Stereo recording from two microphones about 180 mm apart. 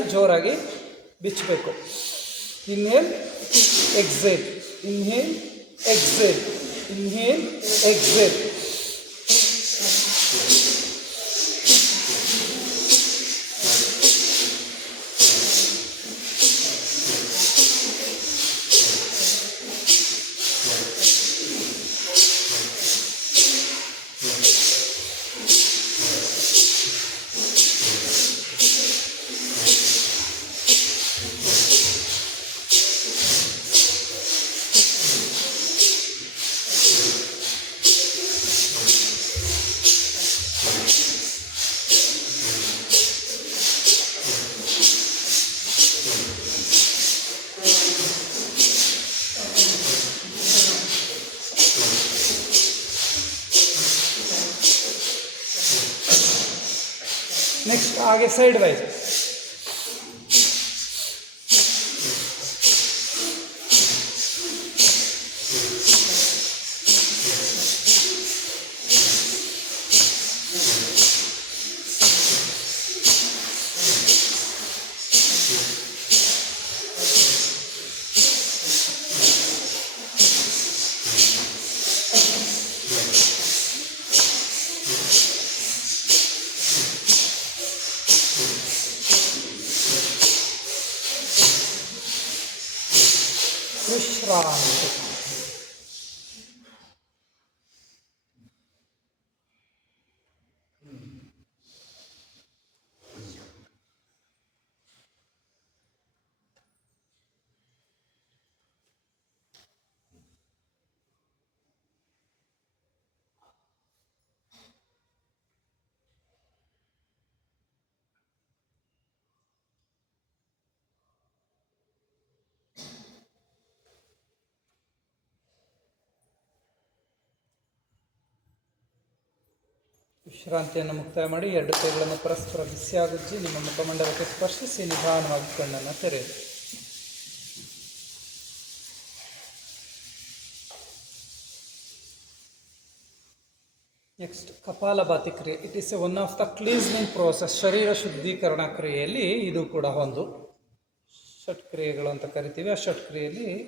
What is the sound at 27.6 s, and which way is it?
Music, 30° right (ahead or behind).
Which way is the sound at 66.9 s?
35° right (ahead or behind).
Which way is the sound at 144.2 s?
35° right (ahead or behind).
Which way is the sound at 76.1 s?
35° right (ahead or behind).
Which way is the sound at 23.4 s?
30° right (ahead or behind).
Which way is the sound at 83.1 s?
35° right (ahead or behind).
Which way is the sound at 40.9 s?
30° right (ahead or behind).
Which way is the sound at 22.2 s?
25° right (ahead or behind).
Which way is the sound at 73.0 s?
35° right (ahead or behind).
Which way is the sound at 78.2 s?
35° right (ahead or behind).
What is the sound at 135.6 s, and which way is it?
A man's voice, 35° right (ahead or behind).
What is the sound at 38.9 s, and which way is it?
Music, 30° right (ahead or behind).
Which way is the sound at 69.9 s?
35° right (ahead or behind).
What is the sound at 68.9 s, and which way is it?
Hiss, 30° right (ahead or behind).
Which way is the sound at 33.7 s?
30° right (ahead or behind).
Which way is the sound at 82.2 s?
35° right (ahead or behind).